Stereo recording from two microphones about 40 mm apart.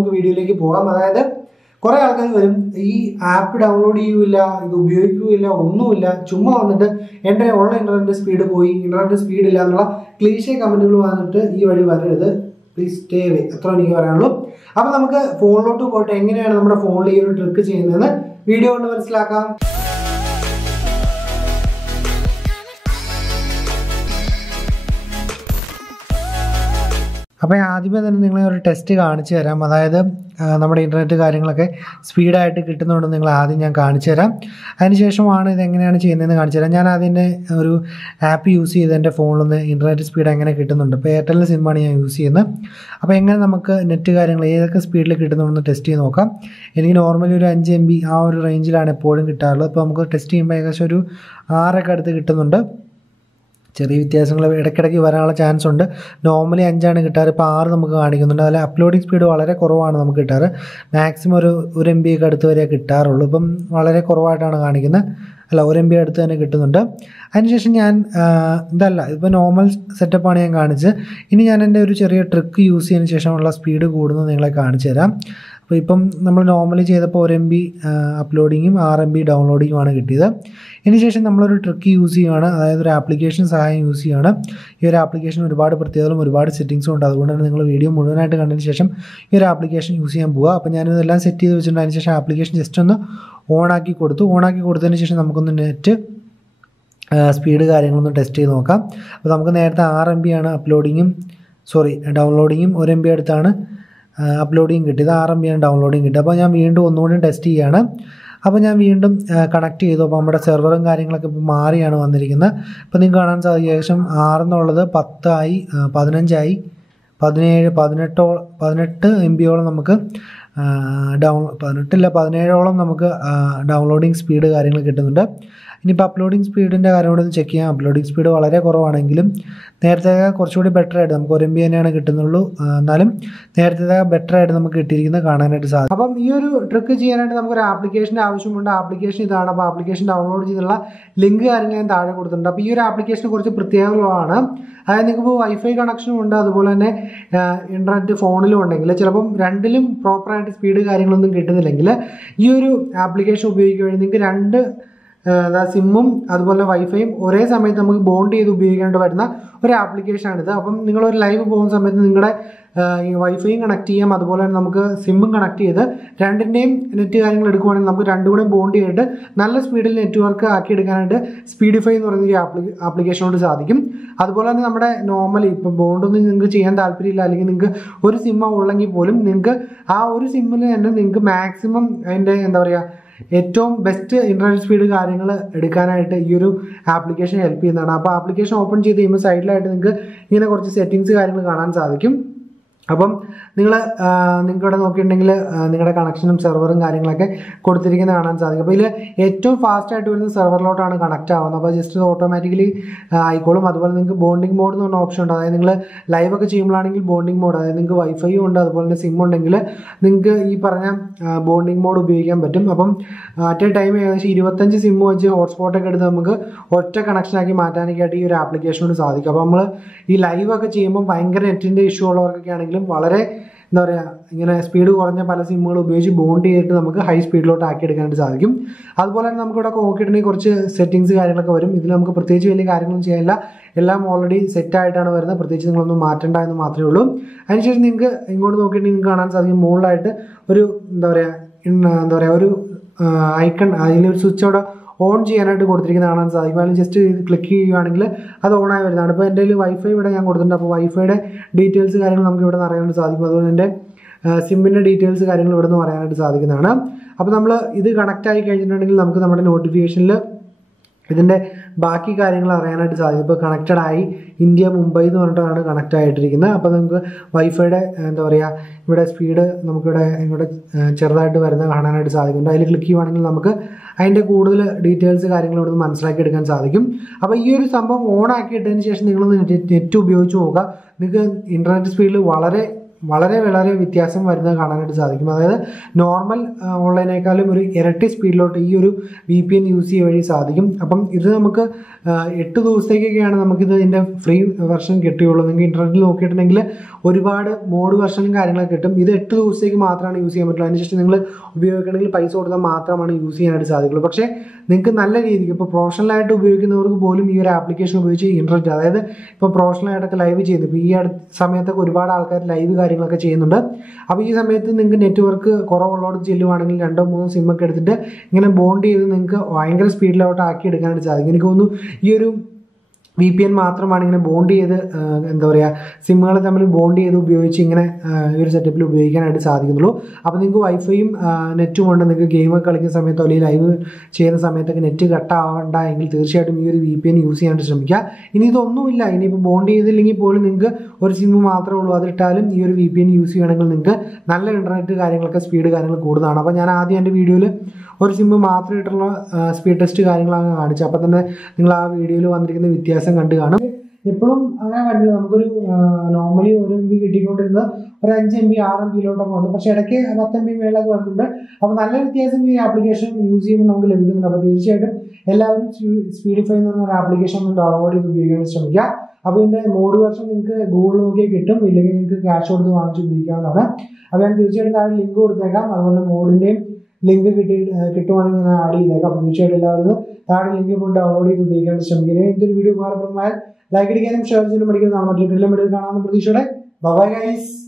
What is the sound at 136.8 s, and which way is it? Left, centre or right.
A woman's voice, right.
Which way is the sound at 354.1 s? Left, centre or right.
Centre.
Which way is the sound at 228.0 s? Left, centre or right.
Right.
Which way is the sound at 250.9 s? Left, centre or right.
Right.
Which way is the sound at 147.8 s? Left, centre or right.
Right.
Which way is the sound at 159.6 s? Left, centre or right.
Right.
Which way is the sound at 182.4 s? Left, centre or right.
Right.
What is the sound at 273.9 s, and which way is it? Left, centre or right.
A man's voice, right.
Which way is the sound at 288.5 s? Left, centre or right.
Right.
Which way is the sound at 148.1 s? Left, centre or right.
Right.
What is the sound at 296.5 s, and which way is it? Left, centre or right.
A man's voice, right.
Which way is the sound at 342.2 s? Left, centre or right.
Right.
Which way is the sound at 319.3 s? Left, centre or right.
Right.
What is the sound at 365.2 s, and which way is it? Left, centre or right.
Speech, centre.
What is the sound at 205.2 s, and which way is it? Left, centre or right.
Speech, right.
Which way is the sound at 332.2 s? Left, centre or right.
Right.